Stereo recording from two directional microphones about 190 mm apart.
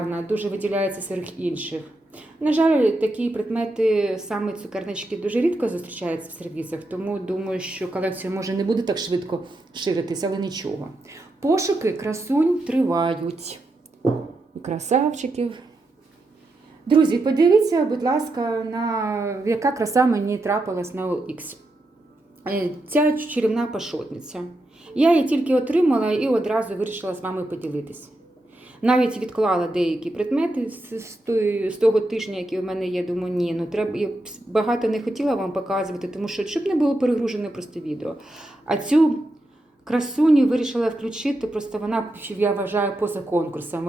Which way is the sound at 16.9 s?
25° right (ahead or behind).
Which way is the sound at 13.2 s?
35° right (ahead or behind).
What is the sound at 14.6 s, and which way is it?
Speech, 35° right (ahead or behind).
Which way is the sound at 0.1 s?
10° right (ahead or behind).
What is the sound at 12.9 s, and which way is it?
Speech, 20° right (ahead or behind).